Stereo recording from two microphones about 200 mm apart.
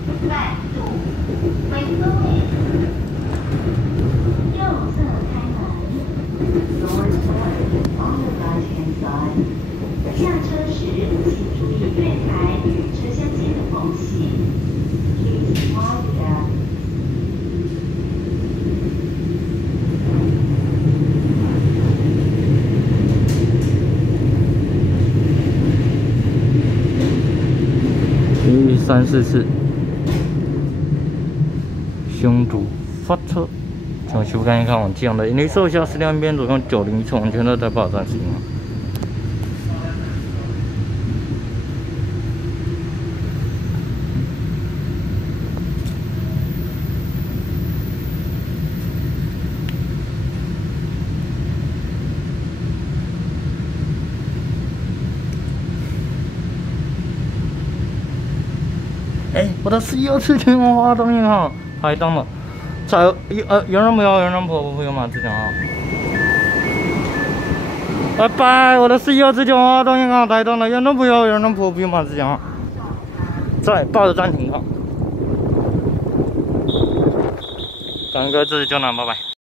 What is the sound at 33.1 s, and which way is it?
Speech, 5° right (ahead or behind).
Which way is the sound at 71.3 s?
20° left (ahead or behind).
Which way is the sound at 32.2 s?
15° right (ahead or behind).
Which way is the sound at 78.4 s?
5° left (ahead or behind).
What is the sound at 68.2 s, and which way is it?
Speech, 5° right (ahead or behind).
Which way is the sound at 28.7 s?
10° right (ahead or behind).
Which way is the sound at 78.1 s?
25° left (ahead or behind).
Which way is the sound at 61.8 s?
5° left (ahead or behind).